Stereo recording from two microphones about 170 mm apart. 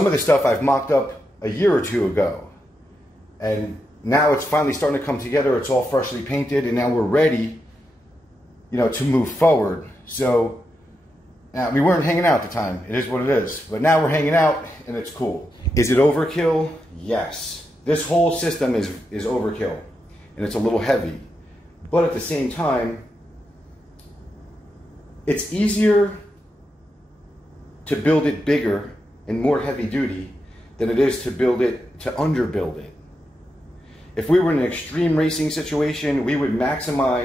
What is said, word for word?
Some of the stuff I've mocked up a year or two ago, and now it's finally starting to come together. It's all freshly painted, and now we're ready, you know, to move forward. So now, we weren't hanging out at the time. It is what it is. But now we're hanging out, and it's cool. Is it overkill? Yes. This whole system is is overkill, and it's a little heavy. But at the same time, it's easier to build it bigger and more heavy duty than it is to build it, to underbuild it. If we were in an extreme racing situation, we would maximize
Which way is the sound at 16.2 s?
Centre (ahead or behind).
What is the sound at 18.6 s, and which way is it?
Speech, centre (ahead or behind).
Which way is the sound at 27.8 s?
5° left (ahead or behind).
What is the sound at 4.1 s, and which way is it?
Speech, 15° left (ahead or behind).